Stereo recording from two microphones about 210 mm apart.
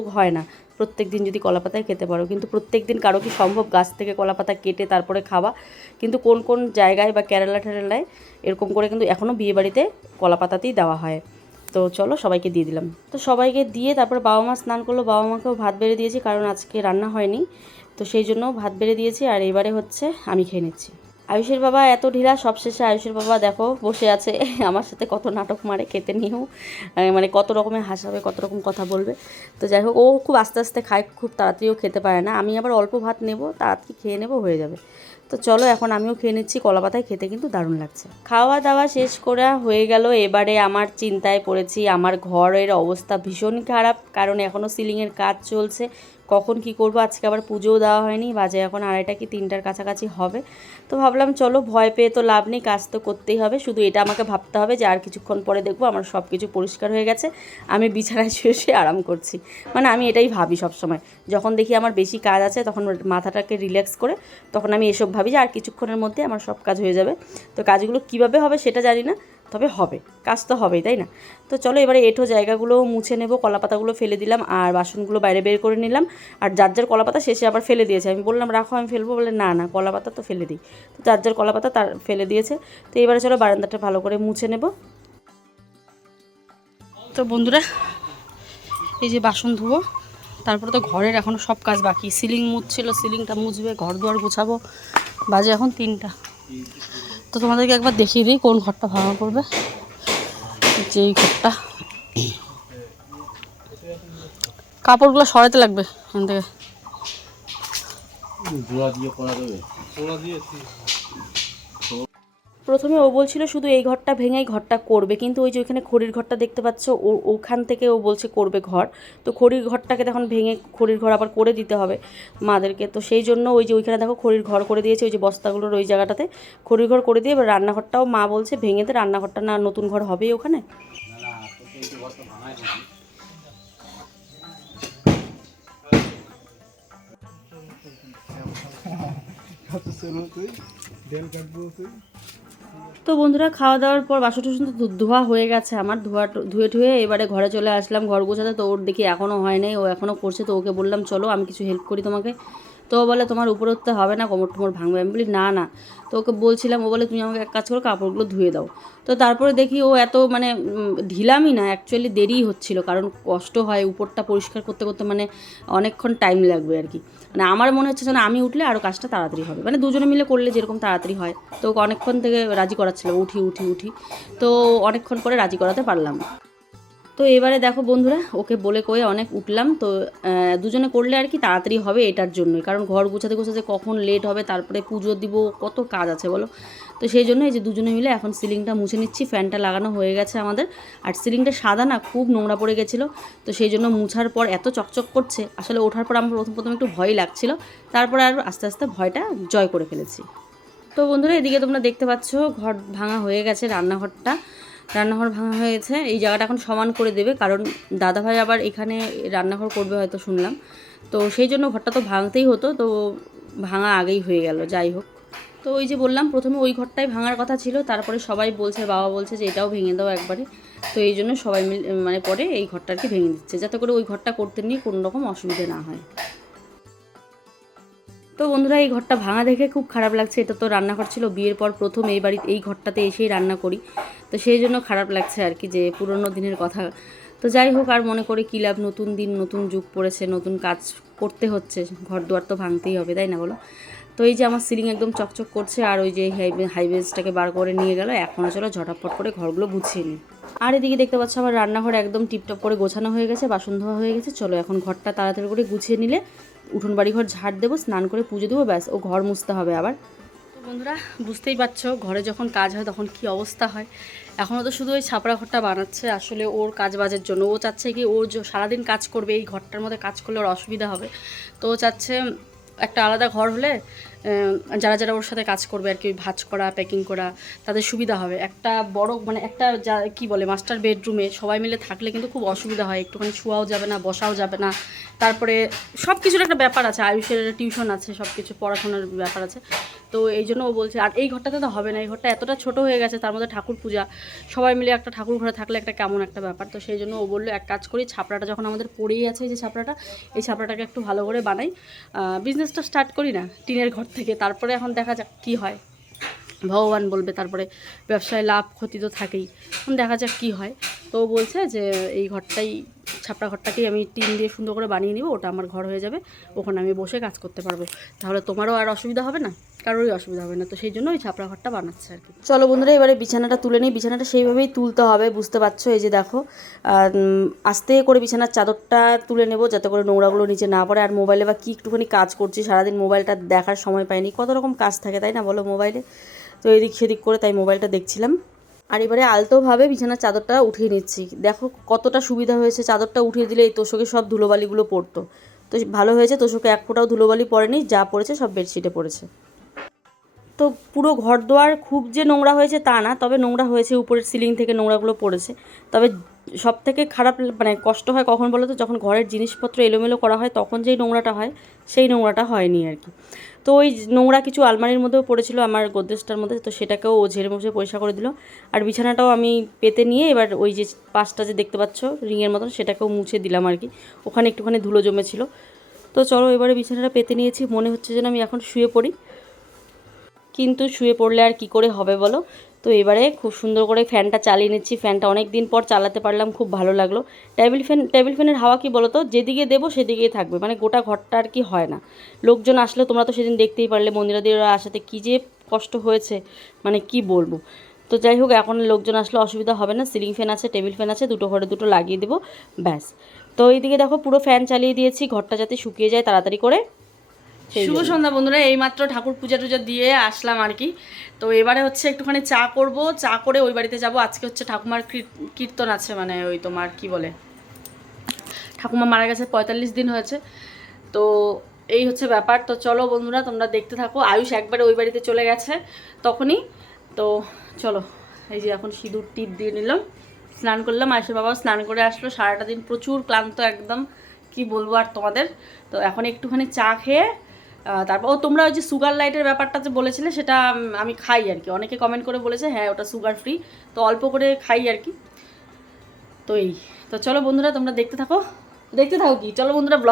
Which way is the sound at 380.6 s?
5° left (ahead or behind).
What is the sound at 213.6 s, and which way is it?
Speech, centre (ahead or behind).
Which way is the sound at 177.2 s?
5° left (ahead or behind).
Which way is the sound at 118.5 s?
5° left (ahead or behind).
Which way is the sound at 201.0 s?
Centre (ahead or behind).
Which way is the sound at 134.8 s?
55° right (ahead or behind).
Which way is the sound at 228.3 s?
5° left (ahead or behind).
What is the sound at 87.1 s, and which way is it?
Speech, 5° right (ahead or behind).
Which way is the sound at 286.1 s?
Centre (ahead or behind).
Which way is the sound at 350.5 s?
10° left (ahead or behind).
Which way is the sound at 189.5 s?
5° left (ahead or behind).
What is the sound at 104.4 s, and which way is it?
Speech, 10° right (ahead or behind).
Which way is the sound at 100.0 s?
10° right (ahead or behind).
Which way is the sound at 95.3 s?
10° right (ahead or behind).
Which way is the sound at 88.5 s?
5° right (ahead or behind).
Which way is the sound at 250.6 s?
10° left (ahead or behind).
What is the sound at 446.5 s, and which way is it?
Speech, 5° right (ahead or behind).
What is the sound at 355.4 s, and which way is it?
Speech, 10° left (ahead or behind).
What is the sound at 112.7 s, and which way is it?
Speech, 5° left (ahead or behind).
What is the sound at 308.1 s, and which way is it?
Speech, 5° right (ahead or behind).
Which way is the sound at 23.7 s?
5° left (ahead or behind).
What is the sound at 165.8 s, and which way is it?
Speech, centre (ahead or behind).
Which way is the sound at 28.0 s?
15° left (ahead or behind).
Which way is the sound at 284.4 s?
15° right (ahead or behind).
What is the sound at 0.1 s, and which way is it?
A woman's voice, 5° left (ahead or behind).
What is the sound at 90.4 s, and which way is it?
Speech, 5° right (ahead or behind).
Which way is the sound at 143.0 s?
5° left (ahead or behind).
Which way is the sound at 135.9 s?
55° right (ahead or behind).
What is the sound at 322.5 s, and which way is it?
Speech, 15° left (ahead or behind).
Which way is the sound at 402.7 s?
5° left (ahead or behind).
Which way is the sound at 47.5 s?
5° left (ahead or behind).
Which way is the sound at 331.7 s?
15° left (ahead or behind).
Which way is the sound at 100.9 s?
10° right (ahead or behind).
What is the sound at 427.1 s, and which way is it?
A woman's voice, 5° right (ahead or behind).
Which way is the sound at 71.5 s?
5° left (ahead or behind).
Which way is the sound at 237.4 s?
5° left (ahead or behind).